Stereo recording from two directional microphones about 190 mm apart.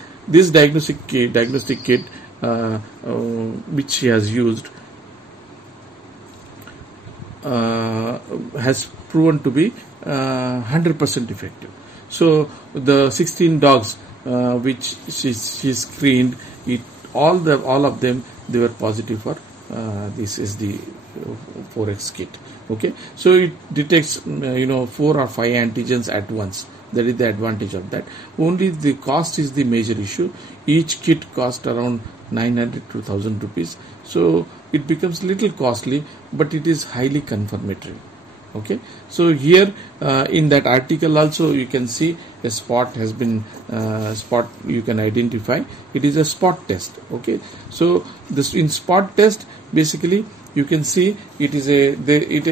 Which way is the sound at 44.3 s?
20° right (ahead or behind).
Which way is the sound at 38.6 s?
25° right (ahead or behind).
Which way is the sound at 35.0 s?
20° right (ahead or behind).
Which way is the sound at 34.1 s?
20° right (ahead or behind).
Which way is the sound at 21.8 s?
15° right (ahead or behind).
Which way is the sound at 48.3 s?
20° right (ahead or behind).